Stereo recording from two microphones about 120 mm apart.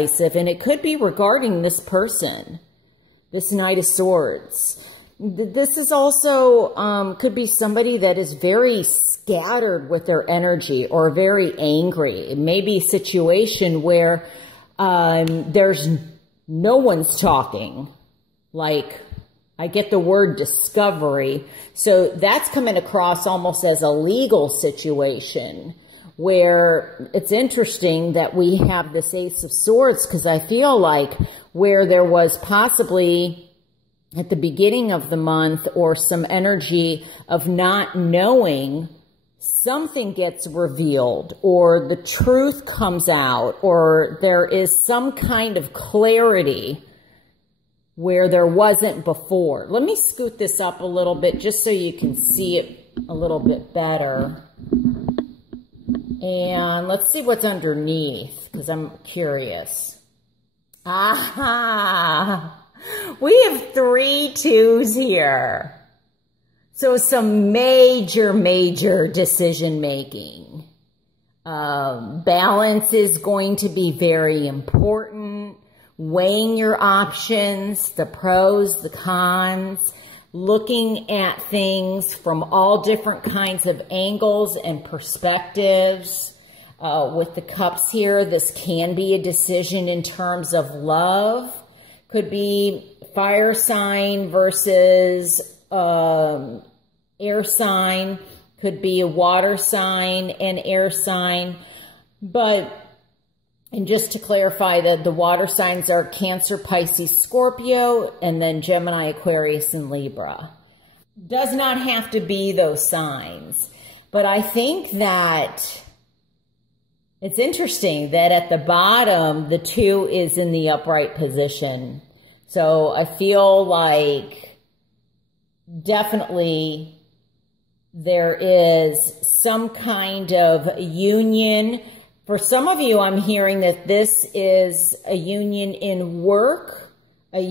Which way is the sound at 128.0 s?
45° left (ahead or behind).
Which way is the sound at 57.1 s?
40° left (ahead or behind).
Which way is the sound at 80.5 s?
65° left (ahead or behind).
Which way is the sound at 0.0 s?
50° left (ahead or behind).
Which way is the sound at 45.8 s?
40° left (ahead or behind).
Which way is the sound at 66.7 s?
25° left (ahead or behind).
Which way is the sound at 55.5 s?
40° left (ahead or behind).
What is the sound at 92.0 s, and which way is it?
A woman's voice, 60° left (ahead or behind).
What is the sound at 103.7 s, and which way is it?
A woman's voice, 50° left (ahead or behind).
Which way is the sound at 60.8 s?
35° left (ahead or behind).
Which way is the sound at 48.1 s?
55° left (ahead or behind).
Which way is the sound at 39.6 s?
40° left (ahead or behind).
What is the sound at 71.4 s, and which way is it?
A woman's voice, 30° left (ahead or behind).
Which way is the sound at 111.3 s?
55° left (ahead or behind).